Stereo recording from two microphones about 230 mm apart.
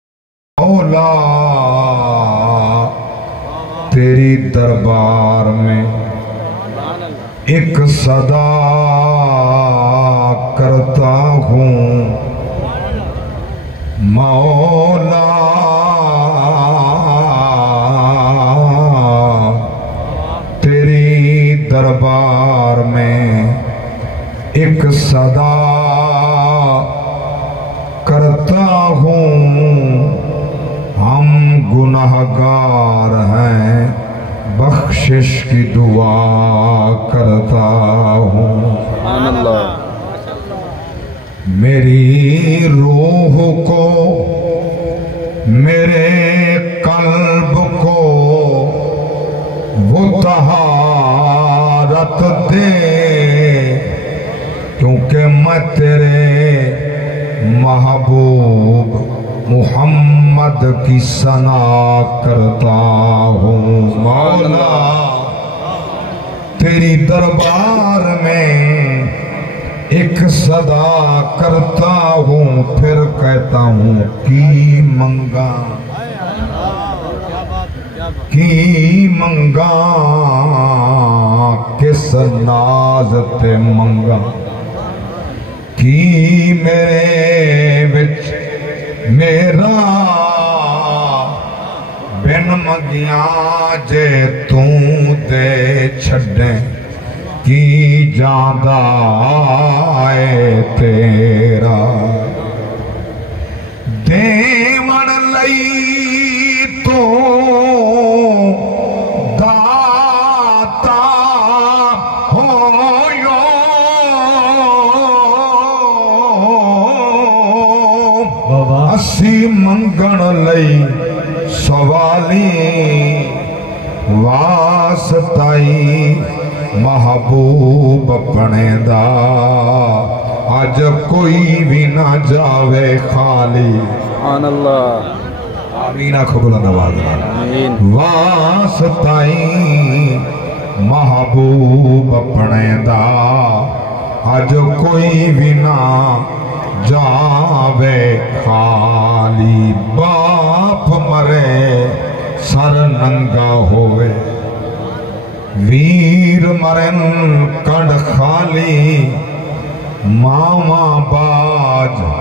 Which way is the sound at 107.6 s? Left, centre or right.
Right.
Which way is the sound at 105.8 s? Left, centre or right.
Right.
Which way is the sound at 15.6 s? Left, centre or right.
Right.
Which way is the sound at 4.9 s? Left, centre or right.
Right.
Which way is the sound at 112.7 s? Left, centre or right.
Right.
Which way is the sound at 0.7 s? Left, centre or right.
Right.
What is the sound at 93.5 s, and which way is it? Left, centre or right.
Mantra, right.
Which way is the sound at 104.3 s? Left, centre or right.
Right.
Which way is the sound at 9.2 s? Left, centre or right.
Right.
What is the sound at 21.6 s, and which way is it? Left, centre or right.
Mantra, right.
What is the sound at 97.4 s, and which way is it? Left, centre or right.
Mantra, right.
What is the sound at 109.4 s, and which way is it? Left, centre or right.
Music, right.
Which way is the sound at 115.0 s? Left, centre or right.
Right.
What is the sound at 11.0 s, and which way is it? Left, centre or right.
Mantra, right.